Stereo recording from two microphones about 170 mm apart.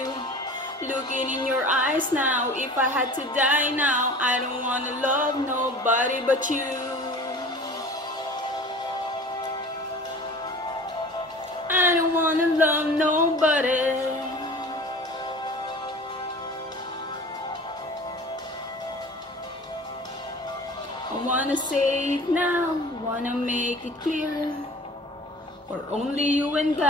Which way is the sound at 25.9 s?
40° right (ahead or behind).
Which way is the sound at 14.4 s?
25° left (ahead or behind).